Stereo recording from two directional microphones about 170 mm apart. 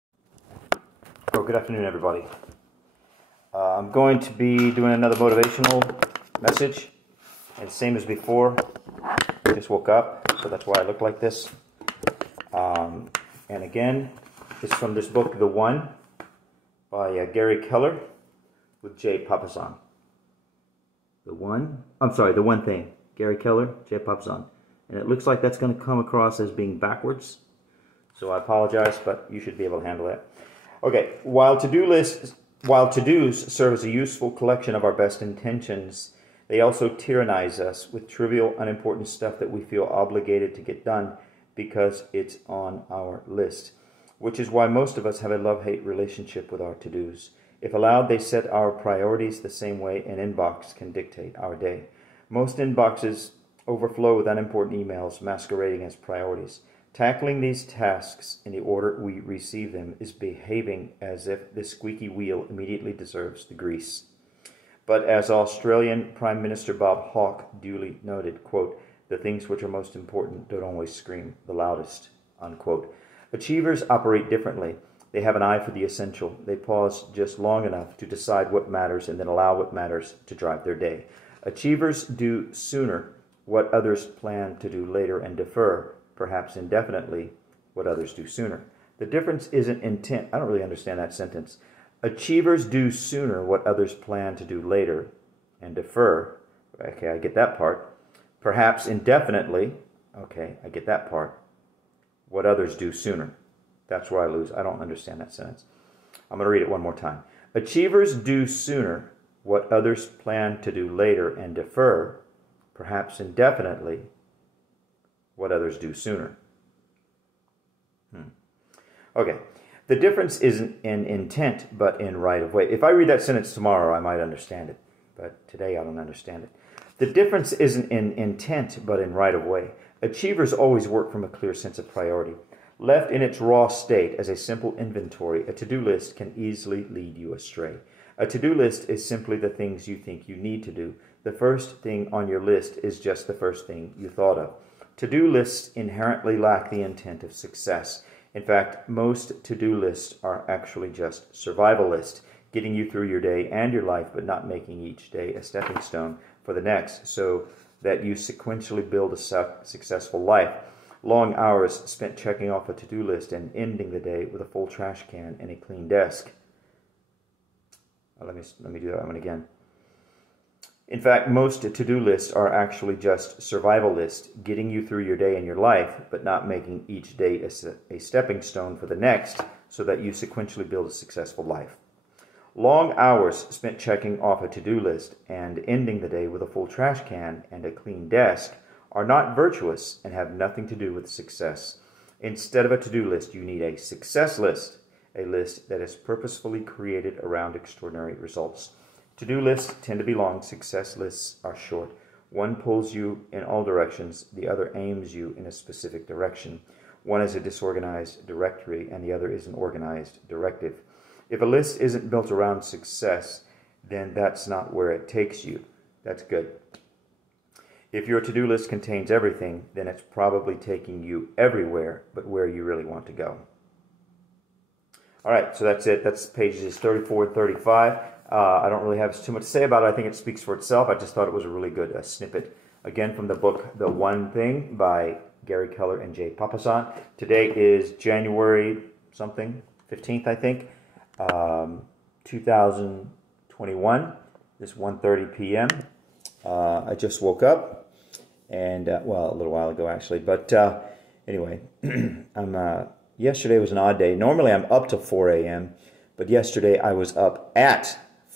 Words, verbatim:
Oh, good afternoon, everybody. Uh, I'm going to be doing another motivational message, and same as before. I just woke up, so that's why I look like this. Um, and again, it's from this book, The One, by uh, Gary Keller with Jay Papasan. The One, I'm sorry, The One Thing, Gary Keller, Jay Papasan. And it looks like that's going to come across as being backwards. So I apologize, but you should be able to handle it. Okay, while to-do lists, while to-dos serve as a useful collection of our best intentions, they also tyrannize us with trivial, unimportant stuff that we feel obligated to get done because it's on our list. Which is why most of us have a love-hate relationship with our to-dos. If allowed, they set our priorities the same way an inbox can dictate our day. Most inboxes overflow with unimportant emails masquerading as priorities. Tackling these tasks in the order we receive them is behaving as if the squeaky wheel immediately deserves the grease. But as Australian Prime Minister Bob Hawke duly noted, quote, the things which are most important don't always scream the loudest, unquote. Achievers operate differently. They have an eye for the essential. They pause just long enough to decide what matters and then allow what matters to drive their day. Achievers do sooner what others plan to do later and defer, perhaps indefinitely, what others do sooner. The difference isn't intent. I don't really understand that sentence. Achievers do sooner what others plan to do later and defer. Okay, I get that part. Perhaps indefinitely. Okay, I get that part. What others do sooner. That's where I lose. I don't understand that sentence. I'm going to read it one more time. Achievers do sooner what others plan to do later and defer, perhaps indefinitely, what others do sooner. Hmm. Okay. The difference isn't in intent, but in right of way. If I read that sentence tomorrow, I might understand it. But today, I don't understand it. The difference isn't in intent, but in right of way. Achievers always work from a clear sense of priority. Left in its raw state as a simple inventory, a to-do list can easily lead you astray. A to-do list is simply the things you think you need to do. The first thing on your list is just the first thing you thought of. To-do lists inherently lack the intent of success. In fact, most to-do lists are actually just survival lists, getting you through your day and your life, but not making each day a stepping stone for the next, so that you sequentially build a successful life. Long hours spent checking off a to-do list and ending the day with a full trash can and a clean desk. Oh, let me, let me do that one again. In fact, most to-do lists are actually just survival lists, getting you through your day and your life, but not making each day a, a stepping stone for the next, so that you sequentially build a successful life. Long hours spent checking off a to-do list and ending the day with a full trash can and a clean desk are not virtuous and have nothing to do with success. Instead of a to-do list, you need a success list, a list that is purposefully created around extraordinary results. To-do lists tend to be long, success lists are short. One pulls you in all directions, the other aims you in a specific direction. One is a disorganized directory, and the other is an organized directive. If a list isn't built around success, then that's not where it takes you. That's good. If your to-do list contains everything, then it's probably taking you everywhere, but where you really want to go. All right, so that's it. That's pages thirty-four and thirty-five. Uh, I don't really have too much to say about it. I think it speaks for itself. I just thought it was a really good uh, snippet. Again, from the book, The One Thing by Gary Keller and Jay Papasan. Today is January something, fifteenth, I think, um, two thousand twenty-one. It's one thirty p m Uh, I just woke up, and, uh, well, a little while ago, actually. But uh, anyway, I'm, uh, yesterday was an odd day. Normally, I'm up to four a m, but yesterday I was up at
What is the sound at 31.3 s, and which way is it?
Speech, centre (ahead or behind).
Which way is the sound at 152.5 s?
5° left (ahead or behind).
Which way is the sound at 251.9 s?
5° left (ahead or behind).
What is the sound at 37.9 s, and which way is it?
Speech, 5° left (ahead or behind).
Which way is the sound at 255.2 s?
10° right (ahead or behind).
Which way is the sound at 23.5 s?
35° left (ahead or behind).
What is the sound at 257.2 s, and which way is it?
Speech, 10° right (ahead or behind).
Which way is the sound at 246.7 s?
10° right (ahead or behind).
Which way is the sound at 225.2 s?
Centre (ahead or behind).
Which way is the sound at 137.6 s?
10° right (ahead or behind).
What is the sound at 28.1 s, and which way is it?
Speech, 10° left (ahead or behind).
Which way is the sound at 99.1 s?
5° left (ahead or behind).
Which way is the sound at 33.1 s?
Centre (ahead or behind).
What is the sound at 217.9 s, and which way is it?
Speech, centre (ahead or behind).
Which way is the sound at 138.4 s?
5° left (ahead or behind).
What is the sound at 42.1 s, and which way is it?
Speech, 5° left (ahead or behind).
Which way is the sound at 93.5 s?
5° left (ahead or behind).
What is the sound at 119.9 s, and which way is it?
Speech, centre (ahead or behind).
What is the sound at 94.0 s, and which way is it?
Speech, 5° left (ahead or behind).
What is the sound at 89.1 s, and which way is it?
Speech, 5° left (ahead or behind).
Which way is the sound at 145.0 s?
5° left (ahead or behind).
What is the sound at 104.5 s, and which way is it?
Speech, centre (ahead or behind).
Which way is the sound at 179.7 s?
Centre (ahead or behind).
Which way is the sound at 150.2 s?
Centre (ahead or behind).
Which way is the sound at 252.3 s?
15° right (ahead or behind).